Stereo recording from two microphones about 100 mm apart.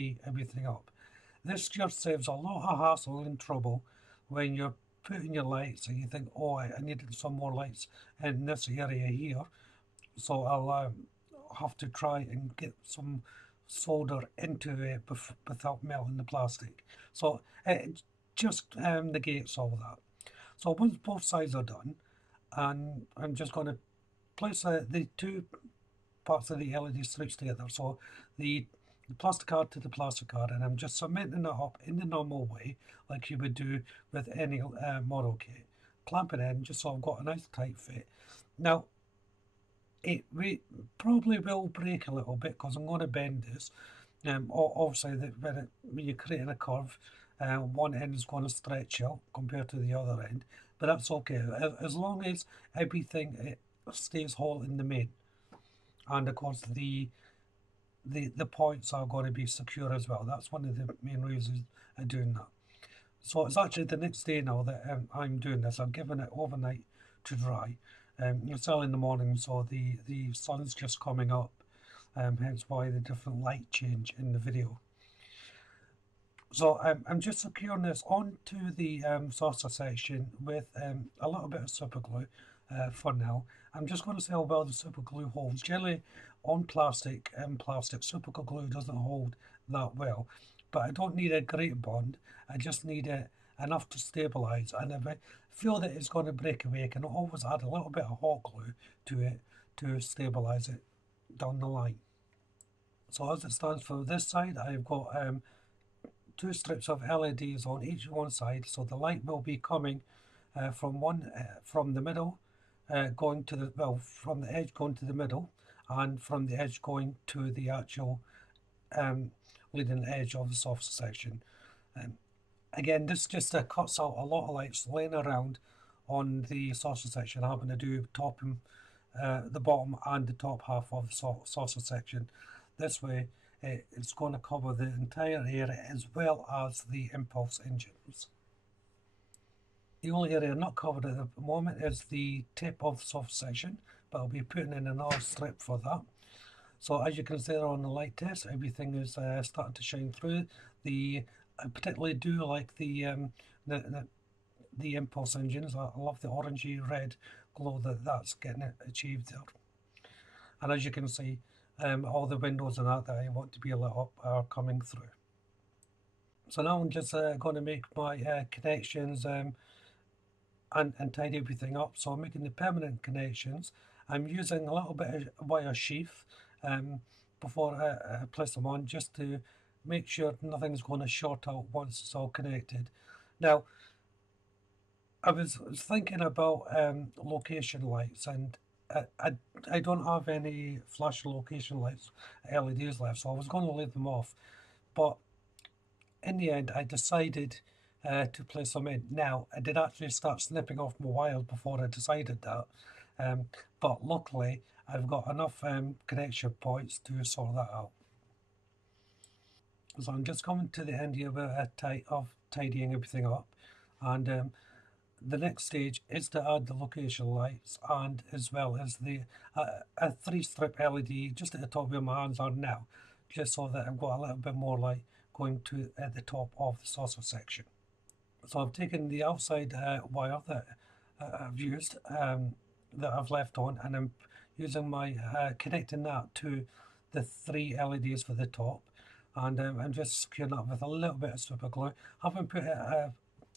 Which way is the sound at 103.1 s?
5° left (ahead or behind).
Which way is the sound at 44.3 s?
5° left (ahead or behind).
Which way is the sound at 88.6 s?
10° left (ahead or behind).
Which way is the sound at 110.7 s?
5° left (ahead or behind).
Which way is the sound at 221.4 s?
Centre (ahead or behind).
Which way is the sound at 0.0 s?
5° left (ahead or behind).